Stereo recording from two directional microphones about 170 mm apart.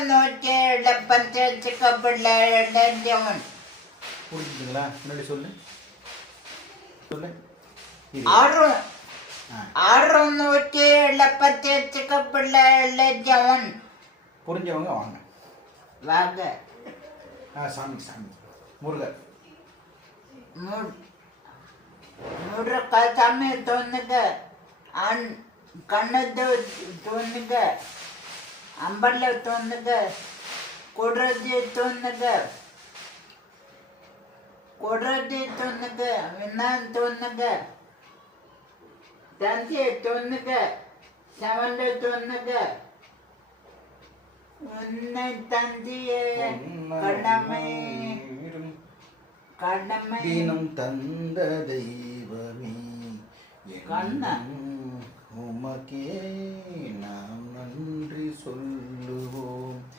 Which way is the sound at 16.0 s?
15° left (ahead or behind).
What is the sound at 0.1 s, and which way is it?
Speech, 20° left (ahead or behind).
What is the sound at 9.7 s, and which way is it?
Speech, 20° left (ahead or behind).